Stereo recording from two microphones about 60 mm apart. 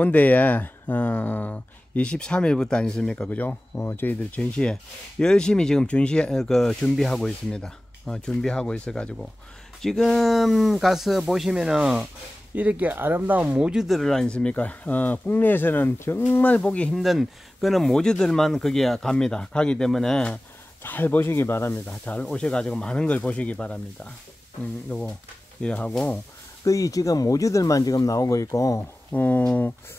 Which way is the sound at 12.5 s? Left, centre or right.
Right.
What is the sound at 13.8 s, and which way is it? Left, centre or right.
Speech, centre.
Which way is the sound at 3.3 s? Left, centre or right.
Left.